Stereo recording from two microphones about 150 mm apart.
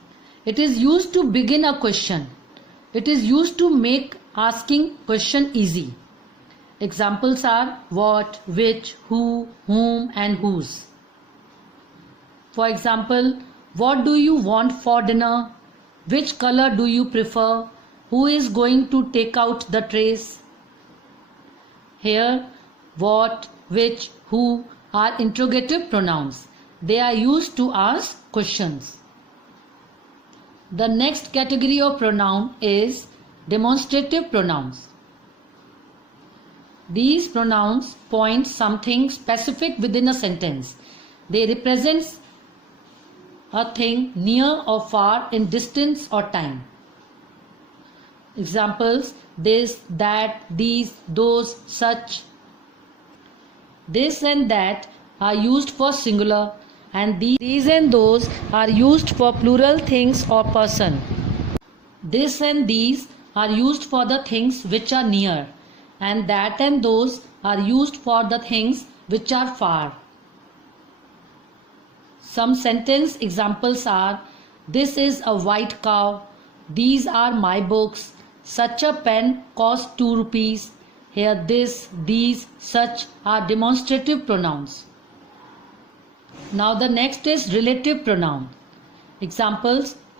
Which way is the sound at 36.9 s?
40° right (ahead or behind).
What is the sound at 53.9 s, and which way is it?
A woman's voice, 45° right (ahead or behind).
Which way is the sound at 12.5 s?
35° right (ahead or behind).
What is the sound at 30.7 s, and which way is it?
Speech, 35° right (ahead or behind).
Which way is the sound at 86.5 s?
45° right (ahead or behind).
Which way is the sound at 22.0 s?
40° right (ahead or behind).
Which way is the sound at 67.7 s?
40° right (ahead or behind).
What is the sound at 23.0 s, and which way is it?
Speech, 35° right (ahead or behind).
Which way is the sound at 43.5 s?
40° right (ahead or behind).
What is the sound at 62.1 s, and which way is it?
A woman's voice, 45° right (ahead or behind).